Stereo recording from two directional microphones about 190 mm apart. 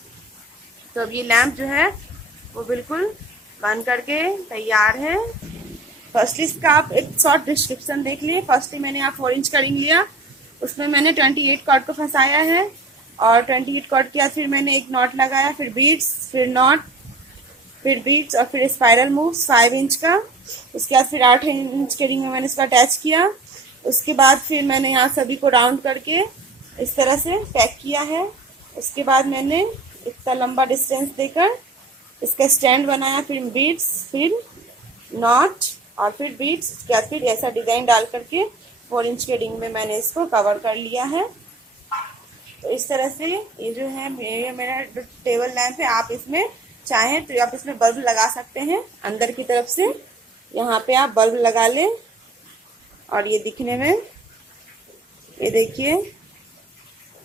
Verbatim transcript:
तो अब ये लैम्प जो है वो बिल्कुल बन करके तैयार है। फर्स्टली इसका आप एक शॉर्ट डिस्क्रिप्शन देख लिए। फर्स्टली मैंने यहाँ फोर इंच का रिंग लिया, उसमें मैंने ट्वेंटी एट कॉर्ड को फंसाया है और ट्वेंटी एट कॉर्ड किया, फिर मैंने एक नॉट लगाया, फिर बीड्स, फिर नॉट, फिर बीड्स और फिर स्पाइरल मूव्स फाइव इंच का। उसके बाद फिर आठ इंच के रिंग में मैंने इसका अटैच किया। उसके बाद फिर मैंने यहाँ सभी को राउंड करके इस तरह से पैक किया है। उसके बाद मैंने इतना लंबा डिस्टेंस देकर इसका स्टैंड बनाया, फिर बीड्स, फिर नॉट और फिर बीड्स। उसके बाद फिर ऐसा डिजाइन डाल करके फोर इंच के रिंग में मैंने इसको कवर कर लिया है। तो इस तरह से ये जो है ये मेरा टेबल लैंप है। आप इसमें चाहें तो आप इसमें बल्ब लगा सकते हैं अंदर की तरफ से, यहाँ पे आप बल्ब लगा लें और ये दिखने में, ये देखिए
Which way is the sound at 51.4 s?
10° right (ahead or behind).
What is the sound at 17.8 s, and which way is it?
A woman's voice, 20° right (ahead or behind).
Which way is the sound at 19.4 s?
15° right (ahead or behind).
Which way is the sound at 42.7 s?
20° right (ahead or behind).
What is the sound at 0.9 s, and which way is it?
A woman's voice, 5° right (ahead or behind).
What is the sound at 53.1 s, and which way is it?
A woman's voice, 15° right (ahead or behind).